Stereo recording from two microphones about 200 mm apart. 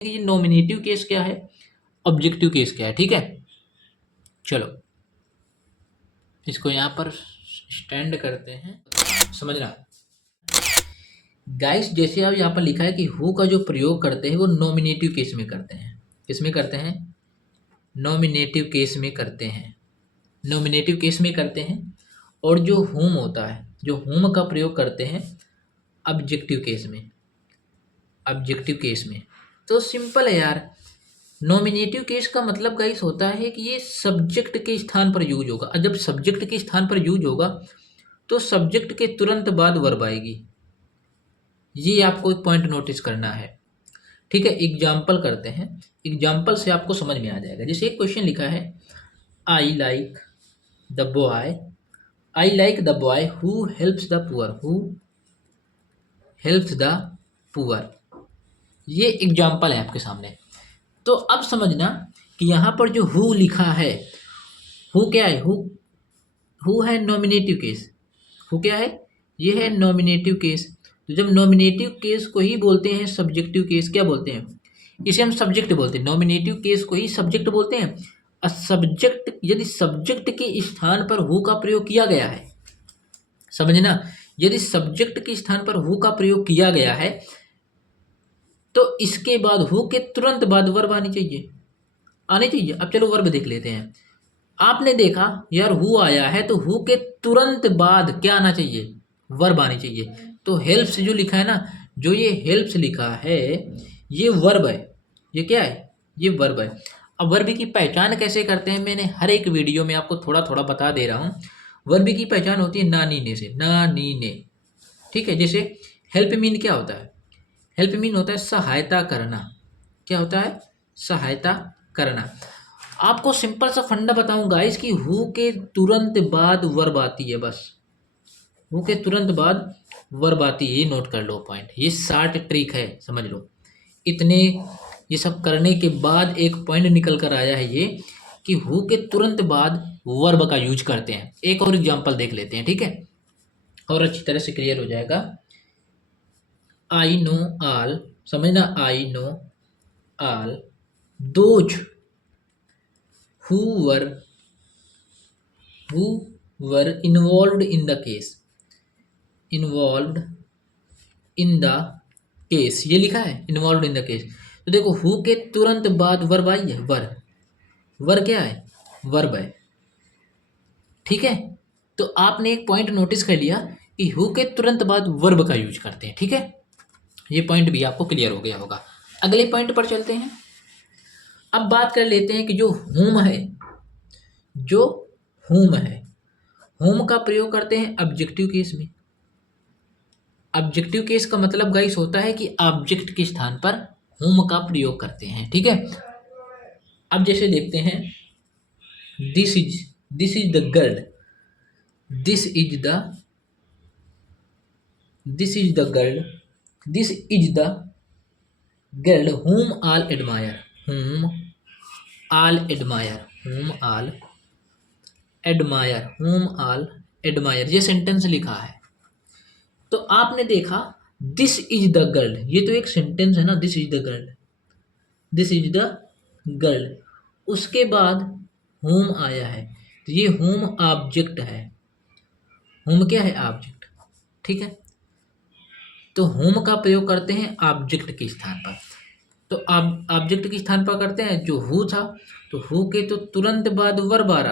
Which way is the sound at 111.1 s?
50° left (ahead or behind).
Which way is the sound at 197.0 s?
50° left (ahead or behind).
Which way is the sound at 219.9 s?
35° left (ahead or behind).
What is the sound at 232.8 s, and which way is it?
A woman's voice, 45° left (ahead or behind).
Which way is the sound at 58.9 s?
45° left (ahead or behind).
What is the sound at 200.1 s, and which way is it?
Speech, 50° left (ahead or behind).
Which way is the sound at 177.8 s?
30° left (ahead or behind).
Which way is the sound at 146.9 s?
50° left (ahead or behind).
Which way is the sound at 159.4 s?
45° left (ahead or behind).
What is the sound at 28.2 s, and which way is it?
Speech, 50° left (ahead or behind).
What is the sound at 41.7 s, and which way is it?
Speech, 50° left (ahead or behind).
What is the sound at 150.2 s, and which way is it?
Speech, 50° left (ahead or behind).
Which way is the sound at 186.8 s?
50° left (ahead or behind).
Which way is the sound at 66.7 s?
40° left (ahead or behind).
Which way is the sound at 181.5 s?
50° left (ahead or behind).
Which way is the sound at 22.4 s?
50° left (ahead or behind).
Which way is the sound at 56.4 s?
45° left (ahead or behind).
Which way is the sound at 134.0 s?
50° left (ahead or behind).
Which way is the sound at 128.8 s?
45° left (ahead or behind).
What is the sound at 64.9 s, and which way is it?
Speech, 40° left (ahead or behind).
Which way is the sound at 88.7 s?
45° left (ahead or behind).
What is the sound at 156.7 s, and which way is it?
Speech, 50° left (ahead or behind).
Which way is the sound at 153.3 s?
50° left (ahead or behind).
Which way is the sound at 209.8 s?
50° left (ahead or behind).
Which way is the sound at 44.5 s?
50° left (ahead or behind).